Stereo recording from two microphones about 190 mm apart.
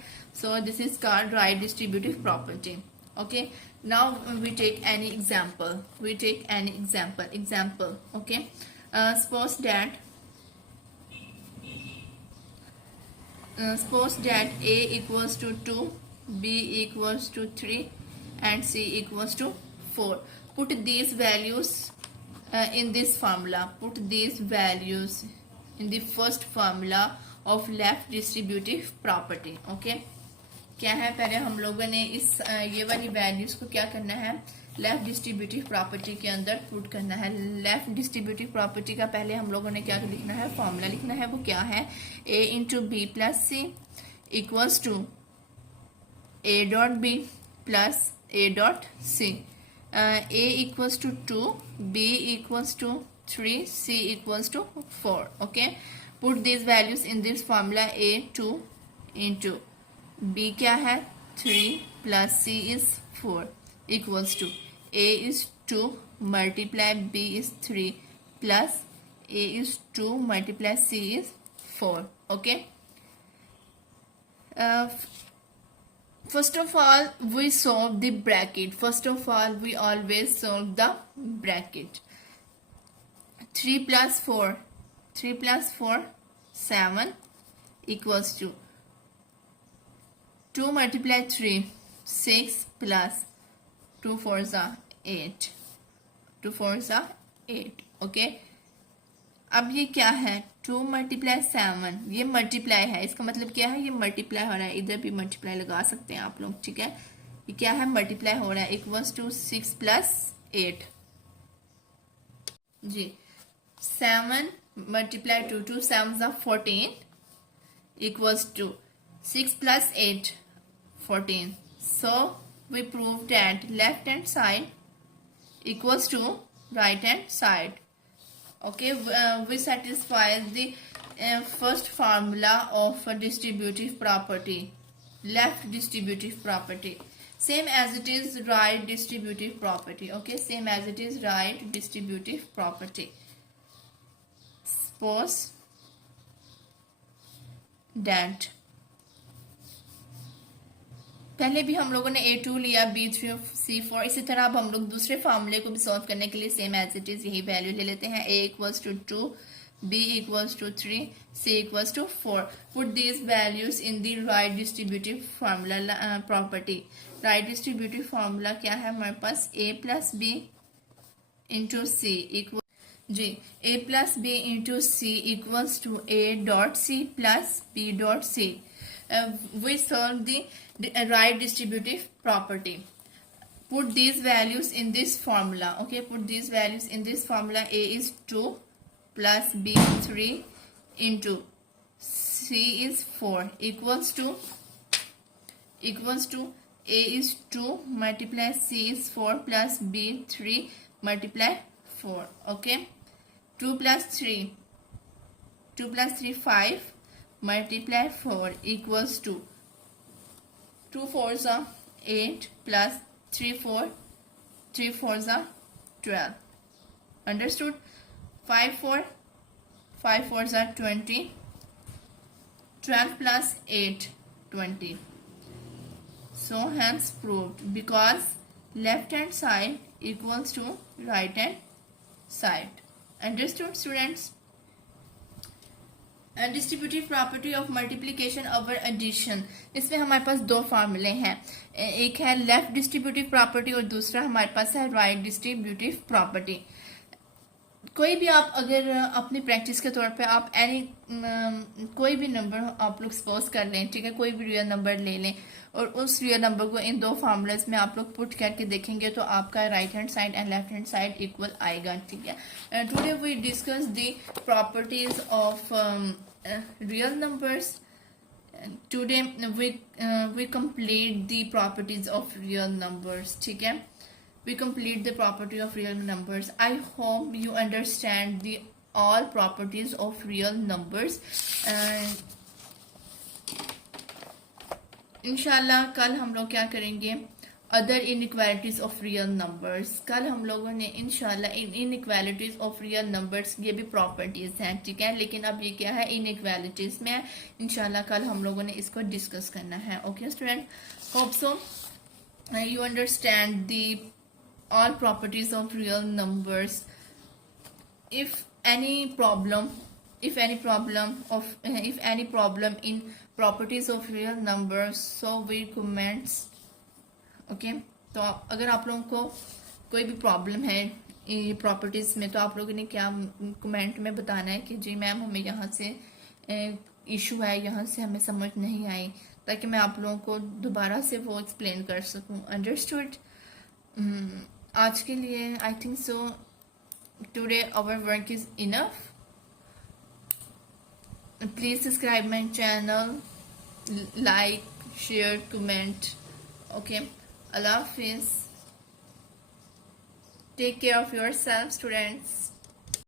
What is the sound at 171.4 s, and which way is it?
A woman's voice, 55° right (ahead or behind).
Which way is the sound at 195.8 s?
55° right (ahead or behind).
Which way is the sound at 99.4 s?
55° right (ahead or behind).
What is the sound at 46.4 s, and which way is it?
A woman's voice, 55° right (ahead or behind).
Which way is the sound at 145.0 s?
55° right (ahead or behind).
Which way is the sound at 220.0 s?
55° right (ahead or behind).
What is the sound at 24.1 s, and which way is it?
A woman's voice, 55° right (ahead or behind).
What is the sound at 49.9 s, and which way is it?
A woman's voice, 55° right (ahead or behind).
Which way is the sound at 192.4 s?
55° right (ahead or behind).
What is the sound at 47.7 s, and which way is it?
Speech, 60° right (ahead or behind).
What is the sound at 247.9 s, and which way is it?
A woman's voice, 60° right (ahead or behind).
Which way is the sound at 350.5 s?
55° right (ahead or behind).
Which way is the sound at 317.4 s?
55° right (ahead or behind).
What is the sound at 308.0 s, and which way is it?
A woman's voice, 55° right (ahead or behind).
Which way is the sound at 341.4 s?
55° right (ahead or behind).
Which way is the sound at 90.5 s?
60° right (ahead or behind).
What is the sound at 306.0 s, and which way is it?
A woman's voice, 55° right (ahead or behind).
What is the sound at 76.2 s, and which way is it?
A woman's voice, 55° right (ahead or behind).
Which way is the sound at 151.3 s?
55° right (ahead or behind).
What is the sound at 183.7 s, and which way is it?
A woman's voice, 55° right (ahead or behind).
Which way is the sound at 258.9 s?
60° right (ahead or behind).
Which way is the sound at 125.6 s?
55° right (ahead or behind).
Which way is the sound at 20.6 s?
55° right (ahead or behind).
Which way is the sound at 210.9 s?
55° right (ahead or behind).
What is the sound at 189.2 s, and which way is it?
A woman's voice, 60° right (ahead or behind).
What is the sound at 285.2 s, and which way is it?
A woman's voice, 60° right (ahead or behind).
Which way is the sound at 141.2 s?
55° right (ahead or behind).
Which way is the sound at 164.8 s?
55° right (ahead or behind).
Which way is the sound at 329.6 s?
60° right (ahead or behind).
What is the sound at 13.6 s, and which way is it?
A woman's voice, 60° right (ahead or behind).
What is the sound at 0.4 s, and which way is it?
A woman's voice, 55° right (ahead or behind).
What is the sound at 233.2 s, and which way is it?
A woman's voice, 55° right (ahead or behind).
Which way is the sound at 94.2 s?
55° right (ahead or behind).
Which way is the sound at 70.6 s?
55° right (ahead or behind).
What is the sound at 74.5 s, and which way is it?
A woman's voice, 55° right (ahead or behind).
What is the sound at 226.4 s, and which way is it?
A woman's voice, 55° right (ahead or behind).